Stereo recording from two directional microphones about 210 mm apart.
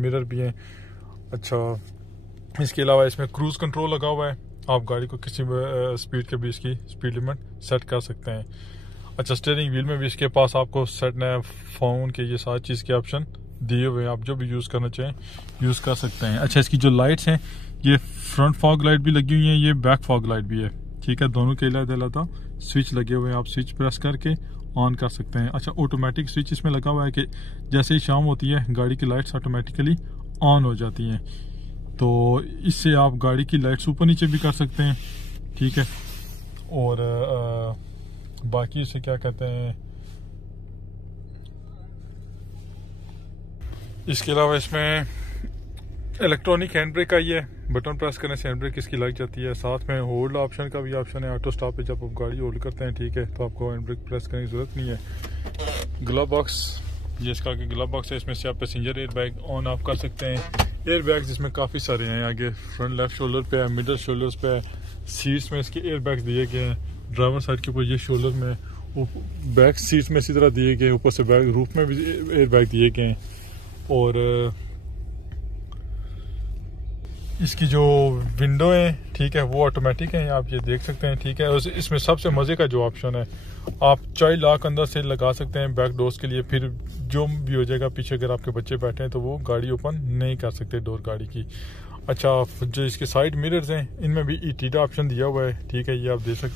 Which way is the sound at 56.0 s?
20° right (ahead or behind).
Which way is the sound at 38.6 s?
25° right (ahead or behind).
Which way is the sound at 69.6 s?
45° right (ahead or behind).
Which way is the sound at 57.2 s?
5° right (ahead or behind).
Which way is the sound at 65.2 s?
5° right (ahead or behind).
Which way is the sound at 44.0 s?
5° left (ahead or behind).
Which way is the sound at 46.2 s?
10° right (ahead or behind).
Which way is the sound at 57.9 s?
5° right (ahead or behind).